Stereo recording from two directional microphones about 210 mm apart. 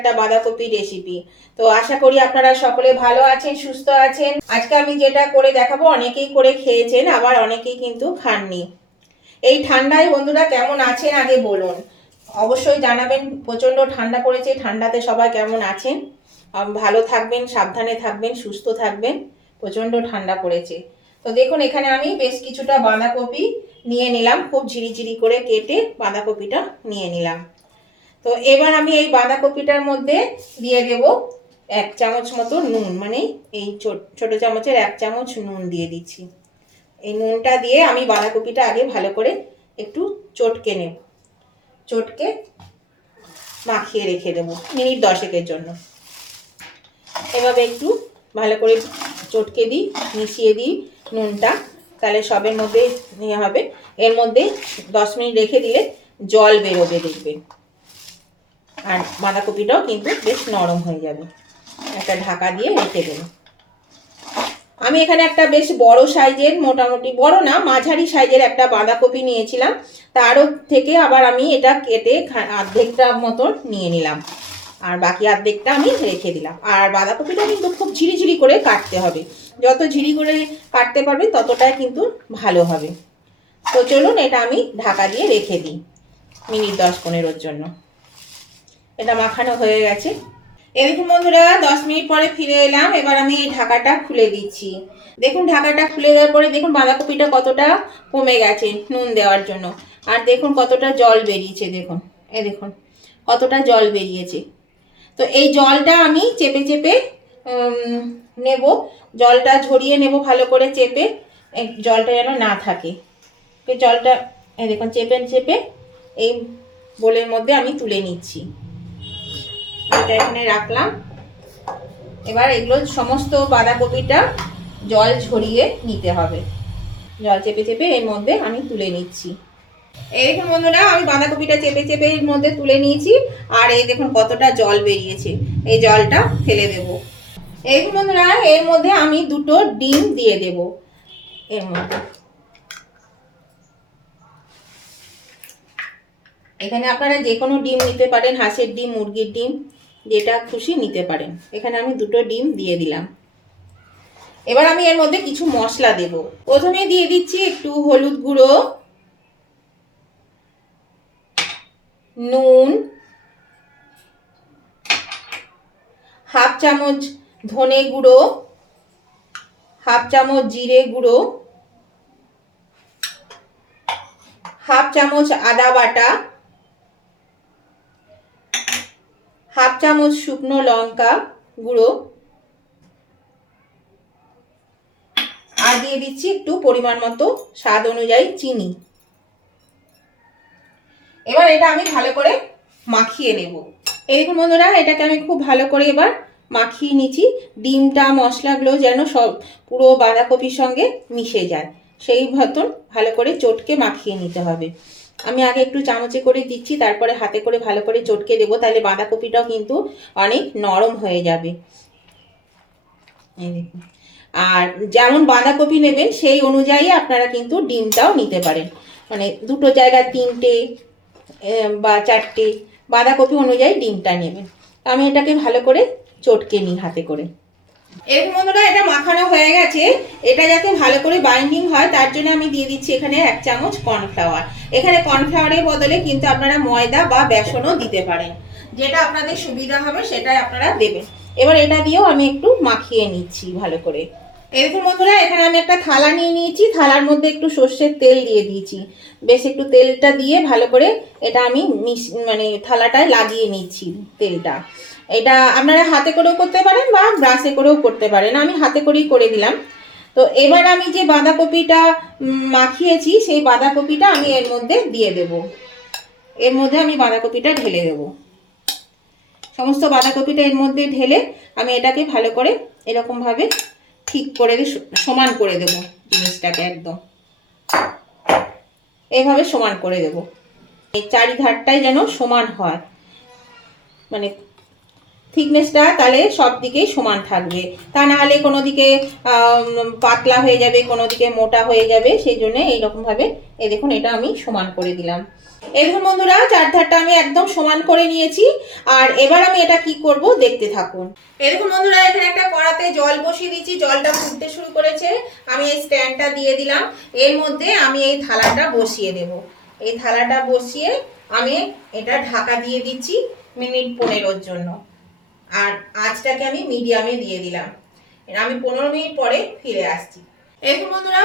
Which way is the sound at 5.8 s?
30° left (ahead or behind).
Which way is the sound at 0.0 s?
30° left (ahead or behind).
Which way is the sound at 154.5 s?
20° left (ahead or behind).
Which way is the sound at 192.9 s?
30° left (ahead or behind).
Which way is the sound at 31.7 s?
30° left (ahead or behind).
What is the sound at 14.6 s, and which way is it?
A woman's voice, 25° left (ahead or behind).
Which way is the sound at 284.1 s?
25° left (ahead or behind).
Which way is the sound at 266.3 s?
30° left (ahead or behind).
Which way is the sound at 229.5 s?
30° left (ahead or behind).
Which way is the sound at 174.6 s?
25° left (ahead or behind).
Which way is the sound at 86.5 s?
25° left (ahead or behind).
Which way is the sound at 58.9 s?
25° left (ahead or behind).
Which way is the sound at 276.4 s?
35° left (ahead or behind).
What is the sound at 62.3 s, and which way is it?
A woman's voice, 25° left (ahead or behind).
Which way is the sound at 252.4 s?
25° left (ahead or behind).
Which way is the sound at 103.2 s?
25° left (ahead or behind).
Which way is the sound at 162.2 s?
20° left (ahead or behind).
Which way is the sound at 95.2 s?
35° left (ahead or behind).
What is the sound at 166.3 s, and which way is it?
A woman's voice, 20° left (ahead or behind).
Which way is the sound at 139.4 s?
25° left (ahead or behind).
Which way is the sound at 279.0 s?
30° left (ahead or behind).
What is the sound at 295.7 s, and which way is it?
A woman's voice, 25° left (ahead or behind).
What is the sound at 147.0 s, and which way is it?
A woman's voice, 20° left (ahead or behind).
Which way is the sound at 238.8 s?
60° left (ahead or behind).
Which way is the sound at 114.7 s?
25° left (ahead or behind).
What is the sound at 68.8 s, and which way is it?
A woman's voice, 25° left (ahead or behind).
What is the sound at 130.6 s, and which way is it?
A woman's voice, 35° left (ahead or behind).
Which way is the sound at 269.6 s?
30° left (ahead or behind).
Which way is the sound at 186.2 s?
20° left (ahead or behind).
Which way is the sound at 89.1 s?
25° left (ahead or behind).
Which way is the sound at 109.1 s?
25° left (ahead or behind).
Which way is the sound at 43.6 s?
30° left (ahead or behind).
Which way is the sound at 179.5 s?
25° left (ahead or behind).